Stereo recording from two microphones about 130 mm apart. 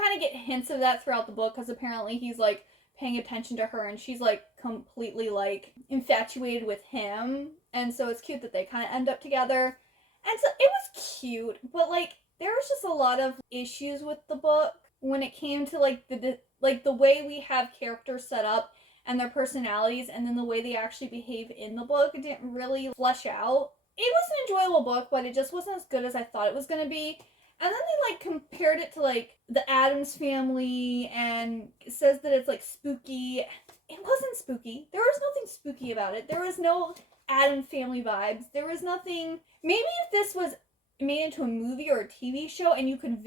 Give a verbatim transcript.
kind of get hints of that throughout the book, because apparently he's, like, paying attention to her, and she's, like, completely, like, infatuated with him, and so it's cute that they kind of end up together, and so it was cute, but, like, there was just a lot of issues with the book when it came to, like, the, the like, the way we have characters set up, and their personalities, and then the way they actually behave in the book, it didn't really flesh out. It was an enjoyable book, but it just wasn't as good as I thought it was going to be. And then they, like, compared it to, like, the Addams Family, and it says that it's, like, spooky. It wasn't spooky. There was nothing spooky about it. There was no Addams Family vibes. There was nothing... Maybe if this was made into a movie or a T V show, and you could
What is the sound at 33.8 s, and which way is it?
A woman's voice, 50° left (ahead or behind).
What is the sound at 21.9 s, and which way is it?
A woman's voice, 50° left (ahead or behind).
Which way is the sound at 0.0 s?
55° left (ahead or behind).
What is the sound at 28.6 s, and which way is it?
A woman's voice, 55° left (ahead or behind).